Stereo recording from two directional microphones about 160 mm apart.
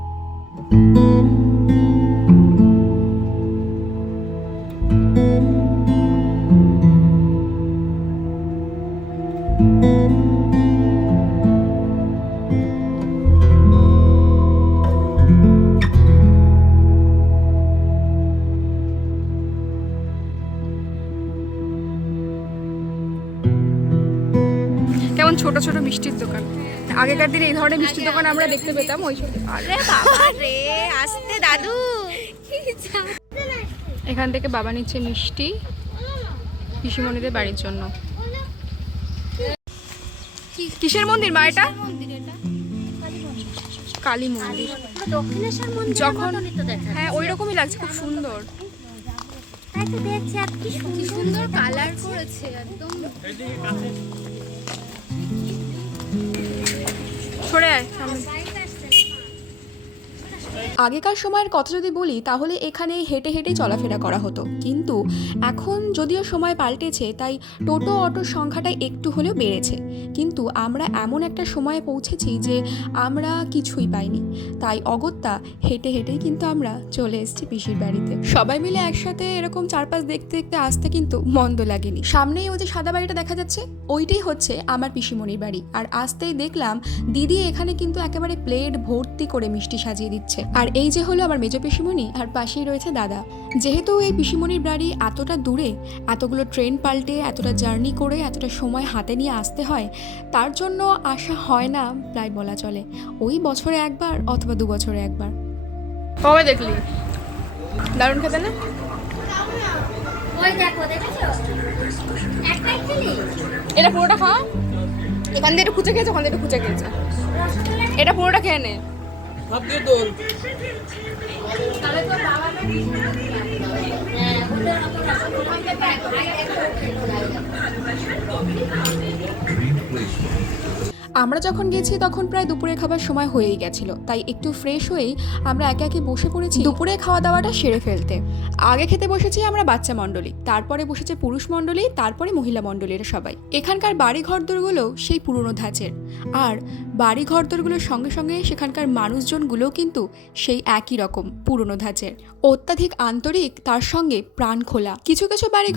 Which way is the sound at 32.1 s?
55° right (ahead or behind).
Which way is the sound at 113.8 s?
40° right (ahead or behind).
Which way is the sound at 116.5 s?
Centre (ahead or behind).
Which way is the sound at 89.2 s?
20° left (ahead or behind).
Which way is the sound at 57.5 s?
10° left (ahead or behind).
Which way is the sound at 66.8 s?
35° left (ahead or behind).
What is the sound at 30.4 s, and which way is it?
A woman's voice, 20° left (ahead or behind).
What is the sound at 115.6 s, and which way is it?
A woman's voice, 15° left (ahead or behind).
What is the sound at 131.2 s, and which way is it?
A woman's voice, 25° left (ahead or behind).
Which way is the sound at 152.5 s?
40° left (ahead or behind).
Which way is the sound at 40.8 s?
5° left (ahead or behind).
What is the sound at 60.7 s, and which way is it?
Speech, 35° left (ahead or behind).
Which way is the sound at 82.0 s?
20° left (ahead or behind).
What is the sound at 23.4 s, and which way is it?
Music, centre (ahead or behind).